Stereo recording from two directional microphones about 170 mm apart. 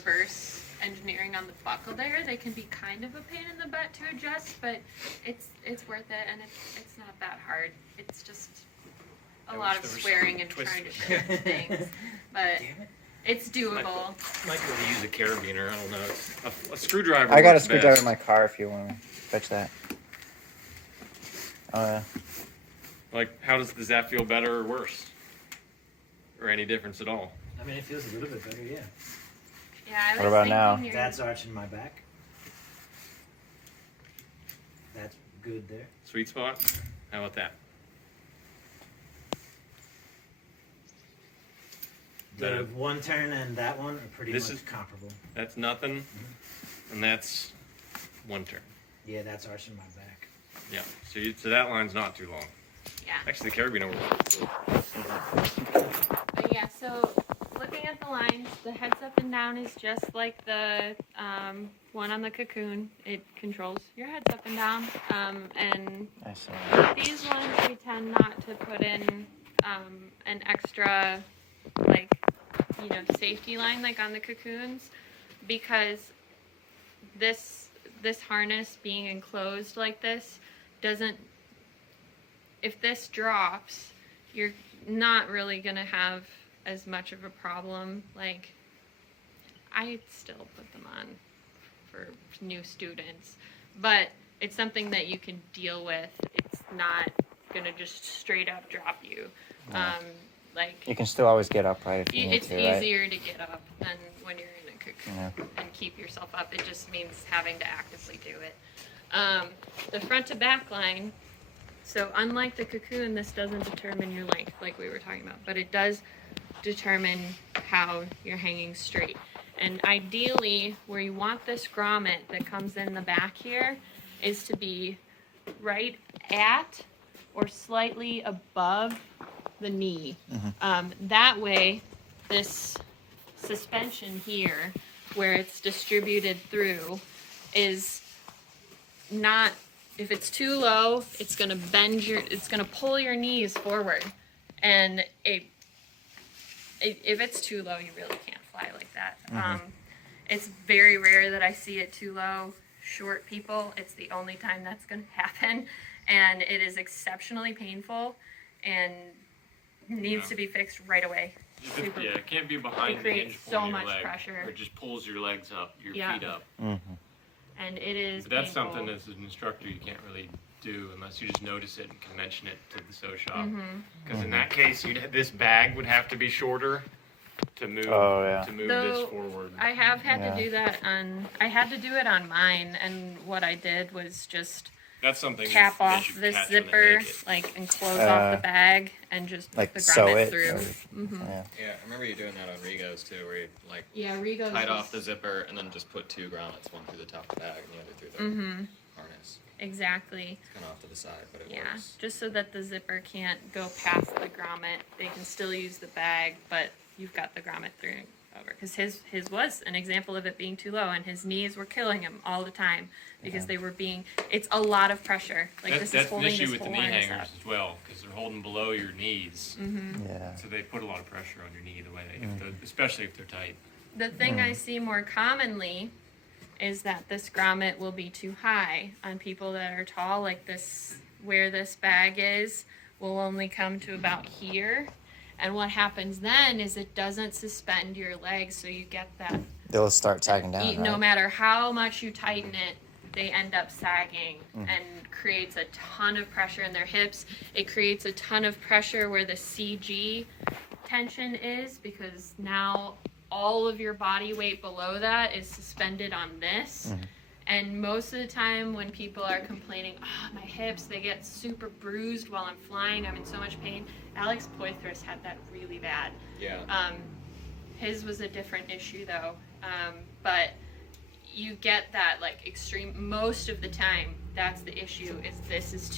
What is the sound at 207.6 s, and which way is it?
A woman's voice, centre (ahead or behind).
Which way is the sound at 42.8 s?
15° left (ahead or behind).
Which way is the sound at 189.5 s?
30° right (ahead or behind).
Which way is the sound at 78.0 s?
10° right (ahead or behind).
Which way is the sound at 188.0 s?
30° right (ahead or behind).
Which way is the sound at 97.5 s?
20° right (ahead or behind).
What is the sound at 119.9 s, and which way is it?
Speech, 35° right (ahead or behind).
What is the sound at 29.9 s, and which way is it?
Speech, 20° right (ahead or behind).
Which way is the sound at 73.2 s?
20° right (ahead or behind).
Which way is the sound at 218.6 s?
35° right (ahead or behind).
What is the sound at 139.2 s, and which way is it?
Speech, 15° right (ahead or behind).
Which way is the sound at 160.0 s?
10° right (ahead or behind).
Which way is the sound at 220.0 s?
15° right (ahead or behind).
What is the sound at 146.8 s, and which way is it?
Speech, 15° right (ahead or behind).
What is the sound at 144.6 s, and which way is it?
Speech, 15° right (ahead or behind).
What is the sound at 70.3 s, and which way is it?
A woman's voice, 35° right (ahead or behind).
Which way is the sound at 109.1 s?
25° right (ahead or behind).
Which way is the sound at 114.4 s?
20° right (ahead or behind).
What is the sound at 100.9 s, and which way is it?
Speech, 30° right (ahead or behind).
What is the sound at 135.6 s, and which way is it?
Speech, 20° right (ahead or behind).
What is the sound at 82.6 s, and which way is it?
Speech, 10° right (ahead or behind).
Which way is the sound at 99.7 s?
10° right (ahead or behind).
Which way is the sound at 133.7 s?
35° right (ahead or behind).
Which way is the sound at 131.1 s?
10° right (ahead or behind).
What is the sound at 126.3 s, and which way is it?
Speech, 10° left (ahead or behind).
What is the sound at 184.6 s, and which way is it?
A man's voice, 45° right (ahead or behind).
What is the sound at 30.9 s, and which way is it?
Speech, 15° left (ahead or behind).